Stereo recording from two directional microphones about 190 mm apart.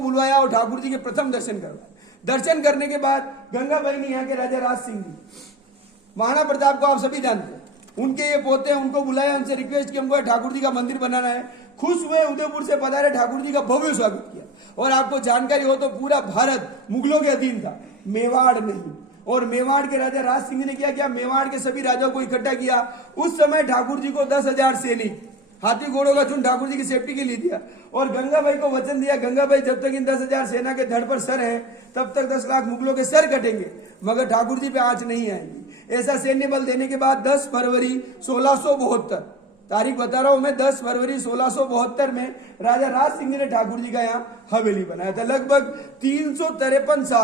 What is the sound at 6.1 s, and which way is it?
A man's voice, 20° left (ahead or behind).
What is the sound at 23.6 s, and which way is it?
A man's voice, 15° left (ahead or behind).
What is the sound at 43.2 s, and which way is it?
A man's voice, 20° left (ahead or behind).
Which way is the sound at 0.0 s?
20° left (ahead or behind).